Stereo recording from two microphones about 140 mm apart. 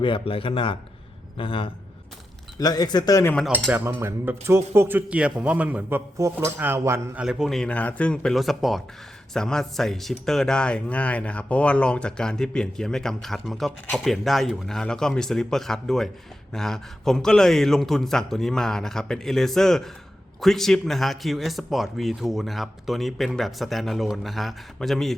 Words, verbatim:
แบบหลายขนาดนะฮะแล้ว Exciter เนี่ยมันออกแบบมาเหมือนแบบช่วงพวกชุดเกียร์ผมว่ามันเหมือนแบบพวกรถ อาร์ วัน อะไรพวกนี้นะฮะซึ่งเป็นรถสปอร์ตสามารถใส่ชิปเตอร์ได้ง่ายนะครับเพราะว่าลองจากการที่เปลี่ยนเกียร์ไม่กำคัดมันก็พอเปลี่ยนได้อยู่นะฮะแล้วก็มีสลิปเปอร์คัทด้วยนะฮะผมก็เลยลงทุนสั่งตัวนี้มานะครับเป็น Eraser Quick Shift นะฮะ คิว เอส Sport วี ทู นะครับตัวนี้เป็นแบบ Standalone นะฮะมันจะมี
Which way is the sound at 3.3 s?
5° left (ahead or behind).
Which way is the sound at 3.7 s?
15° right (ahead or behind).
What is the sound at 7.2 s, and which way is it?
Speech, 5° right (ahead or behind).